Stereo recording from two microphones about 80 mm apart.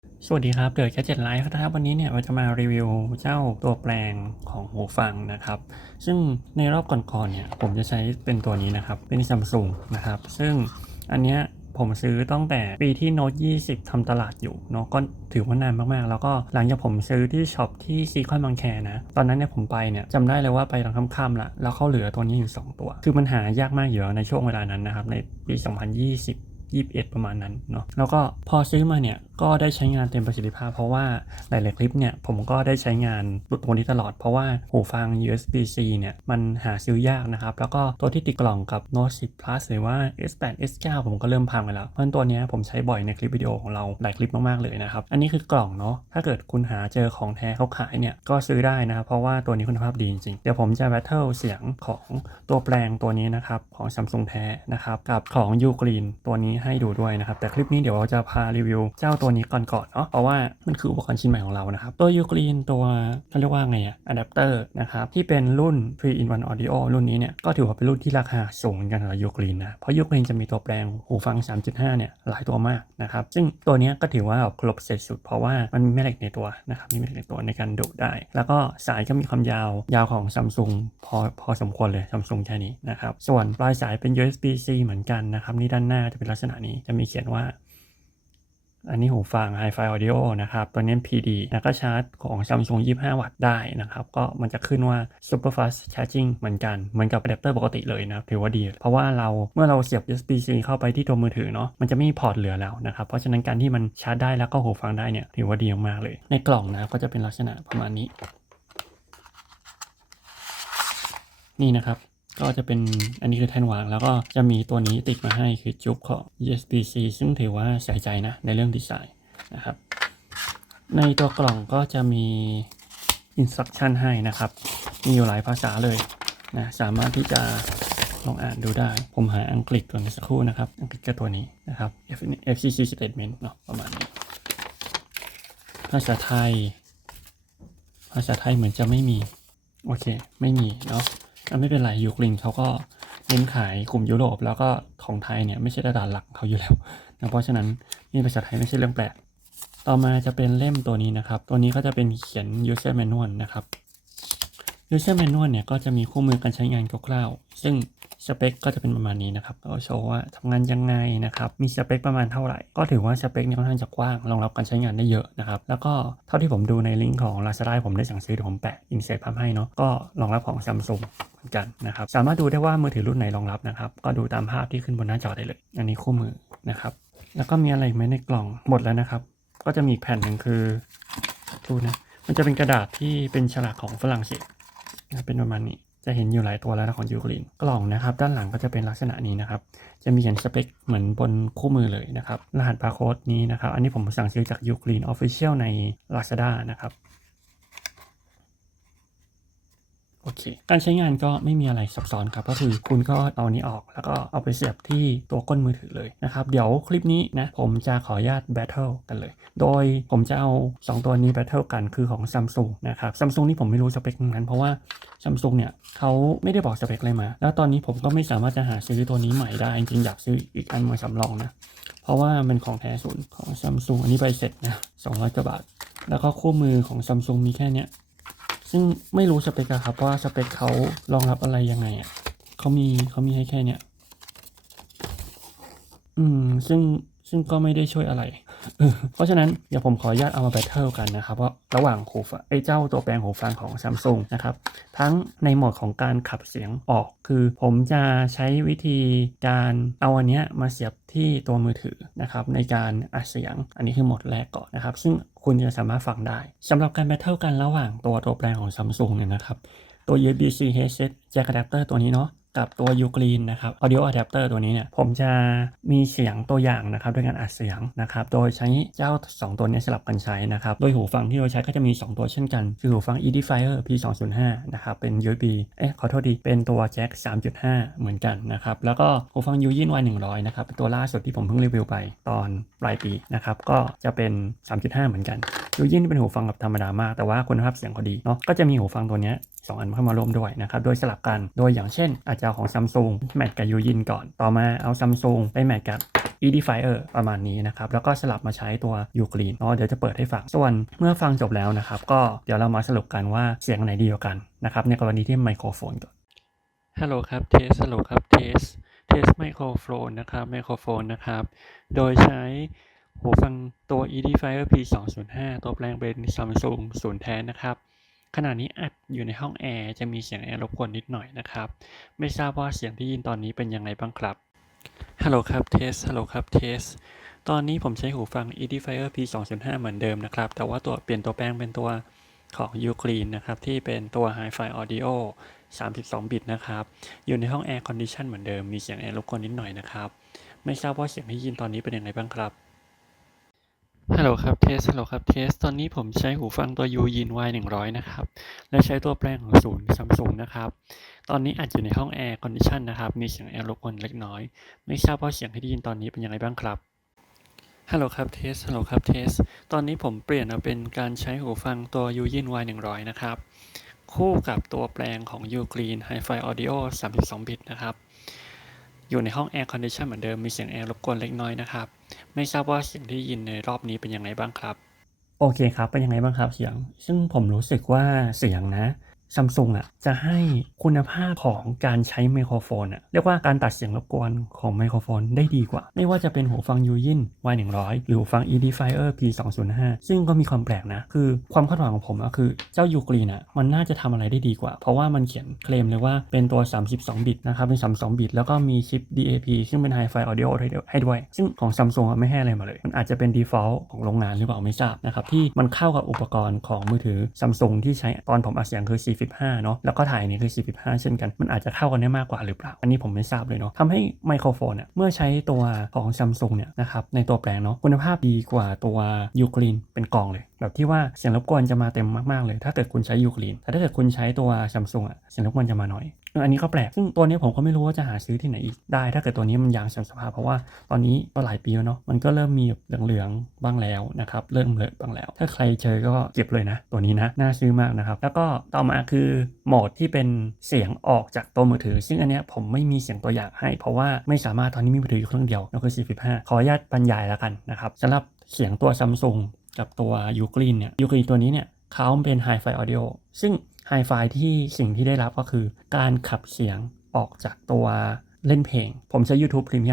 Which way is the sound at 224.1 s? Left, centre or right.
Right.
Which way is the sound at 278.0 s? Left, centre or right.
Right.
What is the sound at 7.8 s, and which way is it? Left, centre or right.
Speech, right.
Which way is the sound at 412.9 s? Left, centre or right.
Right.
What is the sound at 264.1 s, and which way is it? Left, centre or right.
Speech, right.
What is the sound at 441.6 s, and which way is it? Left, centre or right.
Speech, right.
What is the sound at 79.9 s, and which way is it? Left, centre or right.
Speech, right.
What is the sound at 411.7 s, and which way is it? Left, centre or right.
Speech, right.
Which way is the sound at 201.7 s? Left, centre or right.
Right.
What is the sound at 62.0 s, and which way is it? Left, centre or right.
Speech, right.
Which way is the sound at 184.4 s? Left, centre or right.
Right.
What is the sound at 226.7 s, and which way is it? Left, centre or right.
Speech, right.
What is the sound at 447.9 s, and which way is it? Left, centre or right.
Speech, right.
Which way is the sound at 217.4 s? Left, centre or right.
Right.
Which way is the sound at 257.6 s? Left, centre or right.
Right.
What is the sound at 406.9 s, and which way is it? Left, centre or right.
Speech, right.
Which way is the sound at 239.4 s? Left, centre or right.
Right.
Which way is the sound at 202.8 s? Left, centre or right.
Right.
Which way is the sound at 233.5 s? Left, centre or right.
Right.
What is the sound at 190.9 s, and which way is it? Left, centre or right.
Speech, right.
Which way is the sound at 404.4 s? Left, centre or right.
Right.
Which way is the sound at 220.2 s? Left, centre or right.
Right.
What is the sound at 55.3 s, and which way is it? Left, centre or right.
Speech, centre.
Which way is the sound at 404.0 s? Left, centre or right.
Right.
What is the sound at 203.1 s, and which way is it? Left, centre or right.
Speech, right.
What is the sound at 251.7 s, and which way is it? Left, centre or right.
Speech, right.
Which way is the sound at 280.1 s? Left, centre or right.
Right.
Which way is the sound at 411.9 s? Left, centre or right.
Centre.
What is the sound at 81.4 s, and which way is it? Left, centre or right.
Speech, right.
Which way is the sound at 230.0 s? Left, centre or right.
Right.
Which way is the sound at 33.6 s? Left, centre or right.
Right.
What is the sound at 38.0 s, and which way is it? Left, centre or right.
Speech, right.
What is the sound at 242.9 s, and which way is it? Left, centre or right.
Speech, right.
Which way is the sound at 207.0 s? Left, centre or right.
Right.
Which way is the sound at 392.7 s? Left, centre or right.
Right.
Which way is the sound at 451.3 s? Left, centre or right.
Right.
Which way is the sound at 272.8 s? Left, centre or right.
Right.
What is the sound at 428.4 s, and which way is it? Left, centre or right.
Speech, right.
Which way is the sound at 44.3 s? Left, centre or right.
Right.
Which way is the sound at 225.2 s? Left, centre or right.
Right.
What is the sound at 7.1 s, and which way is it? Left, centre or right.
Speech, right.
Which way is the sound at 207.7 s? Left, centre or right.
Right.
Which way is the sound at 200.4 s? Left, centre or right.
Right.